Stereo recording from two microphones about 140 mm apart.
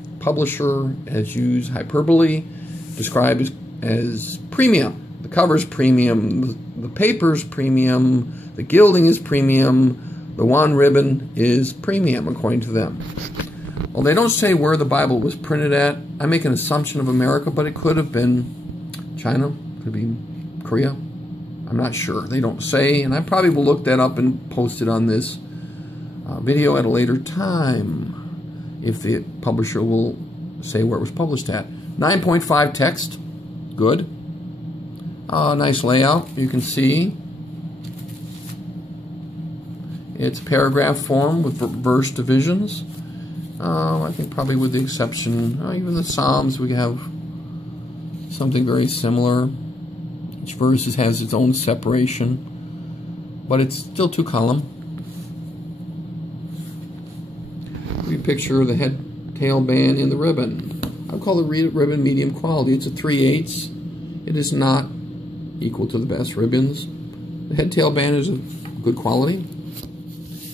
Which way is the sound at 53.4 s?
45° left (ahead or behind).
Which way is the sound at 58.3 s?
15° left (ahead or behind).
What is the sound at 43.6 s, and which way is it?
Speech, 20° left (ahead or behind).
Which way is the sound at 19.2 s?
5° left (ahead or behind).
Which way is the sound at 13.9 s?
20° left (ahead or behind).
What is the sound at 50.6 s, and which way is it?
Speech, 50° left (ahead or behind).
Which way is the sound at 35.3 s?
40° left (ahead or behind).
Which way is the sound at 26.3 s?
15° left (ahead or behind).